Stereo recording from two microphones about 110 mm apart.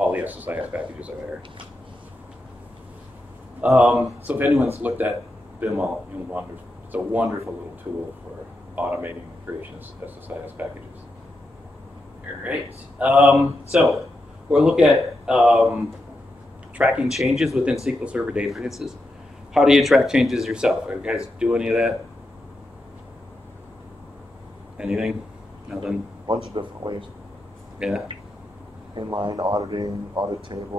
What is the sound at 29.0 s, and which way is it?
Speech, 45° right (ahead or behind).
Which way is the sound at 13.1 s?
Centre (ahead or behind).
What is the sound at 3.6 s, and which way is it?
Speech, 10° right (ahead or behind).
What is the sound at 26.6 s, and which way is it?
Speech, 40° right (ahead or behind).